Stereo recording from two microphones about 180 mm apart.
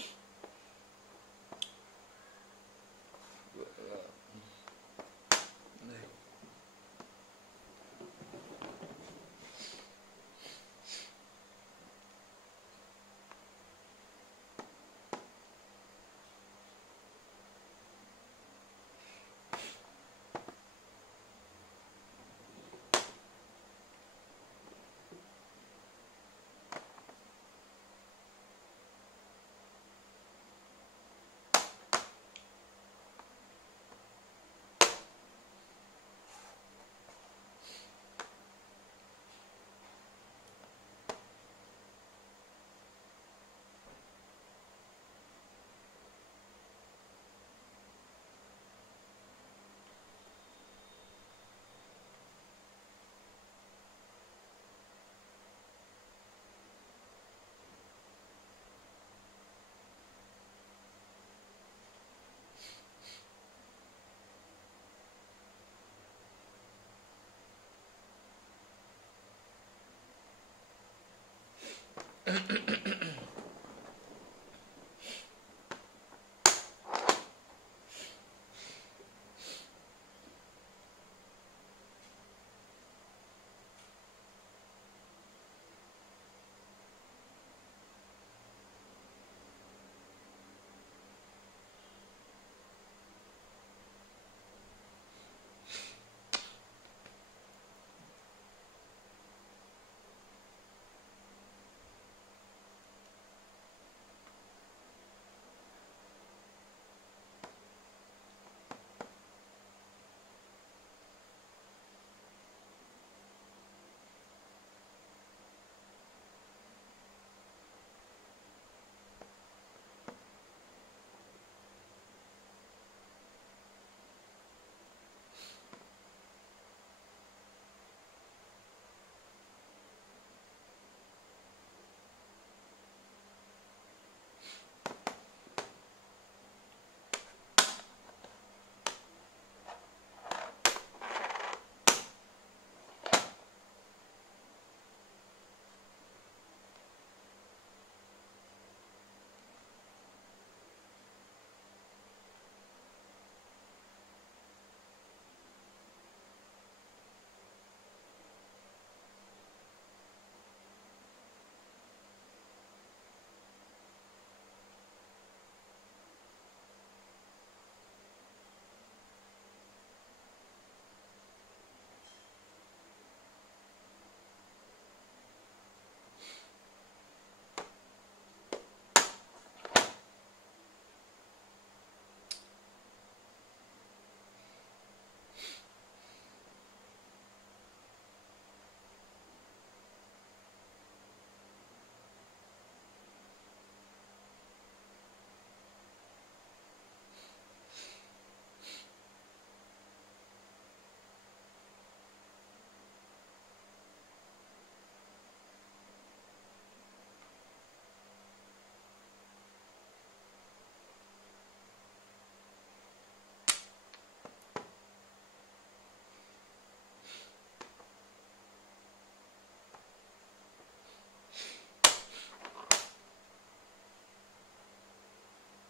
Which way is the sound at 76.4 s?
5° left (ahead or behind).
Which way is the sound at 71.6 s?
65° right (ahead or behind).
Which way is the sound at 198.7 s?
65° right (ahead or behind).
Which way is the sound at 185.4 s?
65° right (ahead or behind).